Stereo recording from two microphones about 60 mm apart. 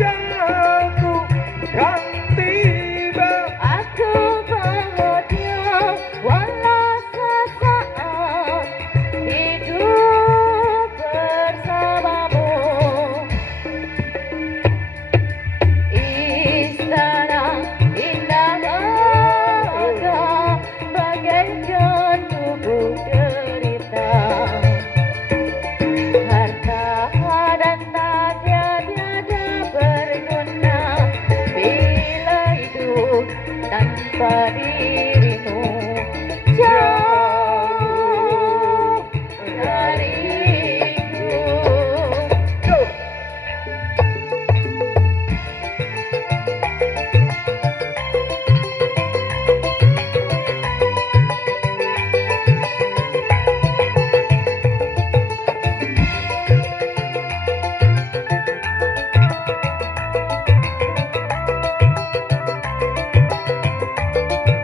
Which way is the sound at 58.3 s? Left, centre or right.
Left.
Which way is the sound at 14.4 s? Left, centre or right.
Left.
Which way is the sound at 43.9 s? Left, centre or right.
Left.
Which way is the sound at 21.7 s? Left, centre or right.
Left.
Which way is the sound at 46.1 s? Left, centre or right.
Left.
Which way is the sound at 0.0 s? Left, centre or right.
Left.